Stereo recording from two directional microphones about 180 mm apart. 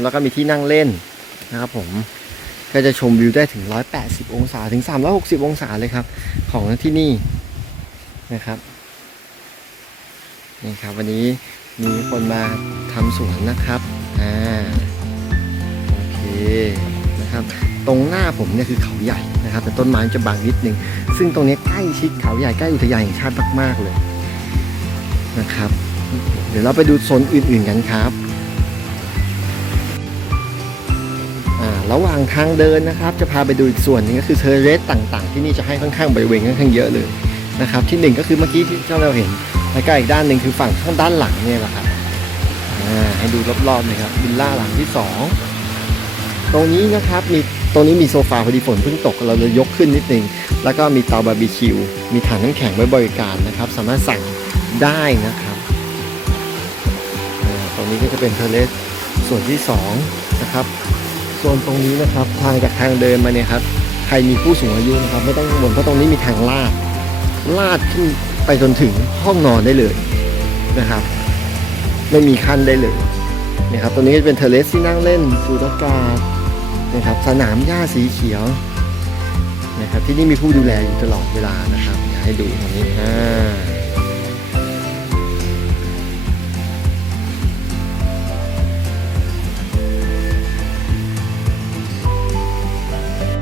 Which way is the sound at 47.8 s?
20° left (ahead or behind).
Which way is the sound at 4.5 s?
20° right (ahead or behind).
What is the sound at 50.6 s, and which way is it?
Speech, 15° left (ahead or behind).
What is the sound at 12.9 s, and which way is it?
Speech, centre (ahead or behind).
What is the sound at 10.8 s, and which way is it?
Speech, centre (ahead or behind).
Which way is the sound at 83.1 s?
Centre (ahead or behind).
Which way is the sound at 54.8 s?
Centre (ahead or behind).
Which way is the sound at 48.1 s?
Centre (ahead or behind).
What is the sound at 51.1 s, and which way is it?
Speech, centre (ahead or behind).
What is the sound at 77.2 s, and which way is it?
Speech, 20° left (ahead or behind).